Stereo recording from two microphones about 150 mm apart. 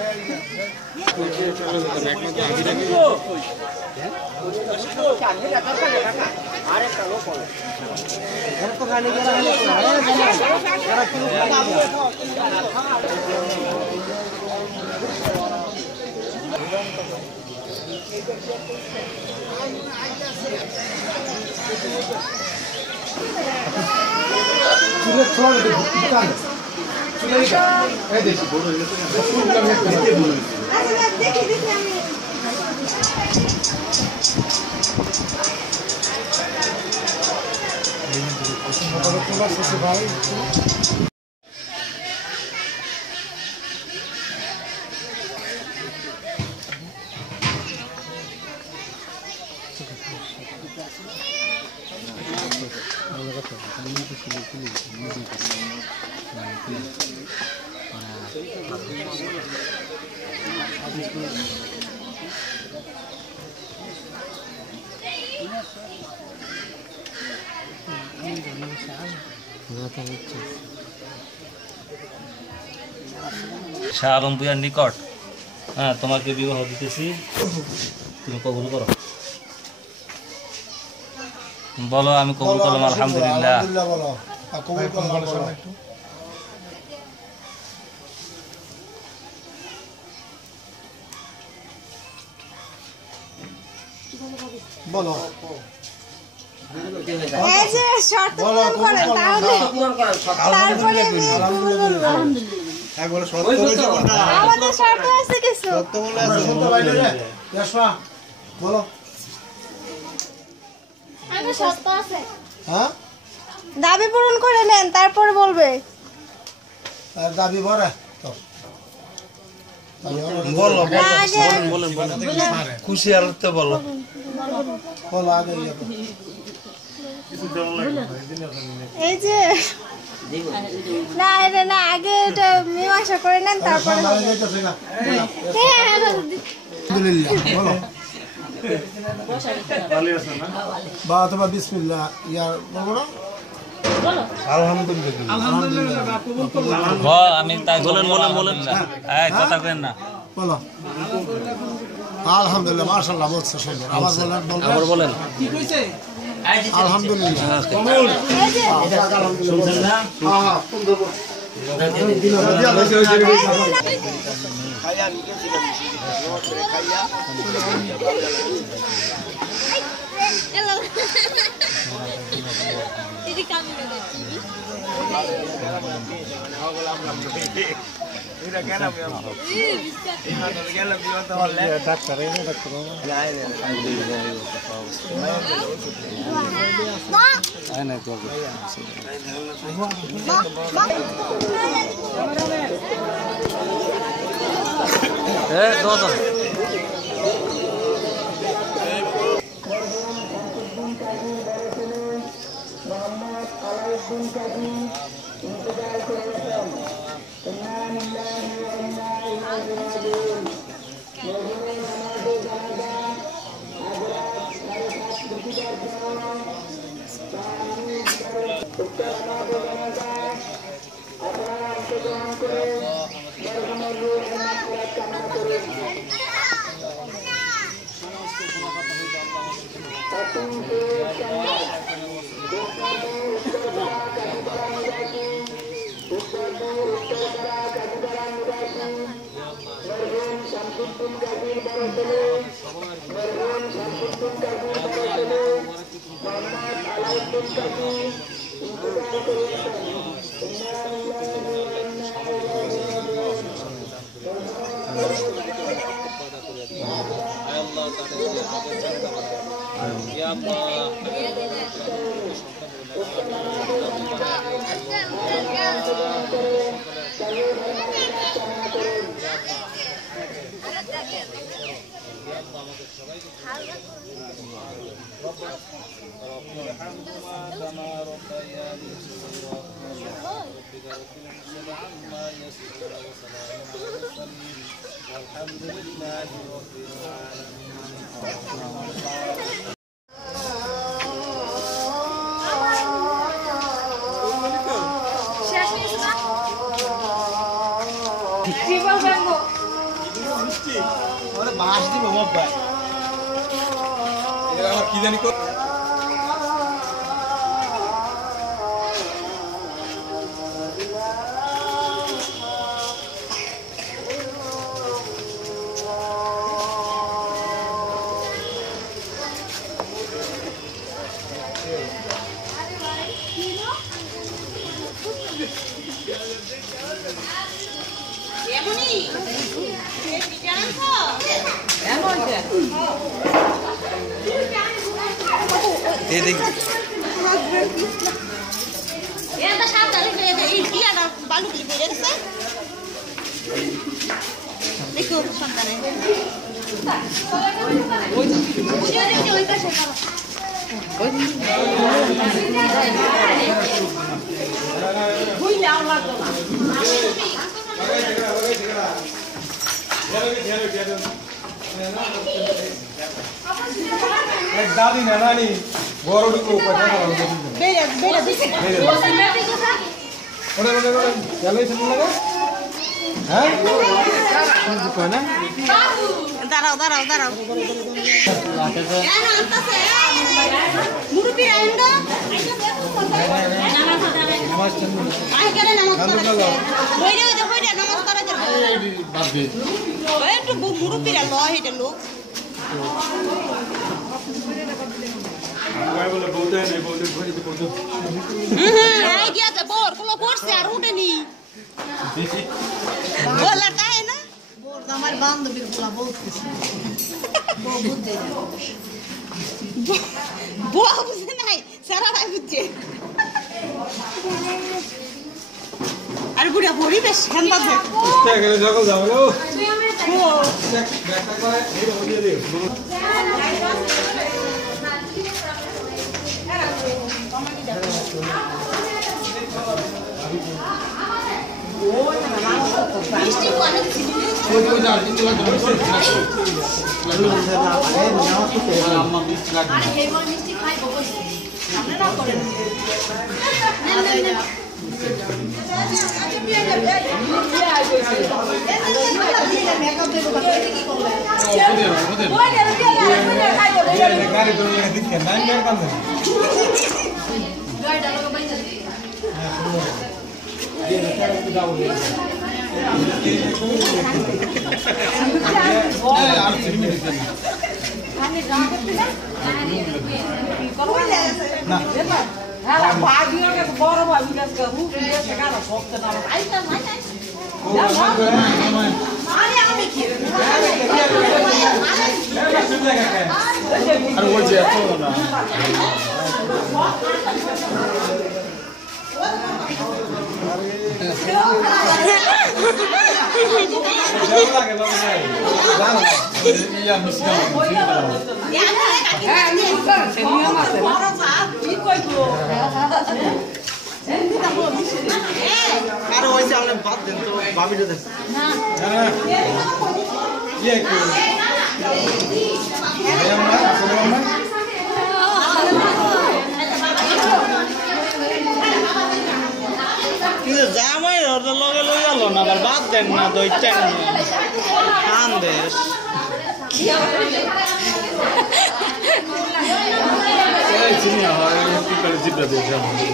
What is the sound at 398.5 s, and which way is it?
Speech, 30° left (ahead or behind).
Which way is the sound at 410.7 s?
60° left (ahead or behind).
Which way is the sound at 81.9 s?
25° left (ahead or behind).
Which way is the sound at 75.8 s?
40° left (ahead or behind).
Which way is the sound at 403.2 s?
35° left (ahead or behind).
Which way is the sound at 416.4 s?
70° left (ahead or behind).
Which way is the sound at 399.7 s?
45° left (ahead or behind).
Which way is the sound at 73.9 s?
30° left (ahead or behind).